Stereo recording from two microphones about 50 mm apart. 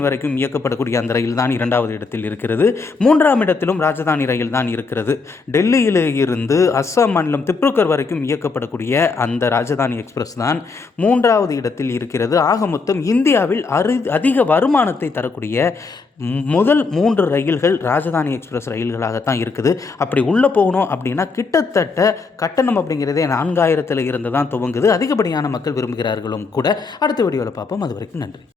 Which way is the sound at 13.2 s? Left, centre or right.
Left.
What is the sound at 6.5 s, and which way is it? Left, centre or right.
Speech, left.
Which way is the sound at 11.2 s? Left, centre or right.
Left.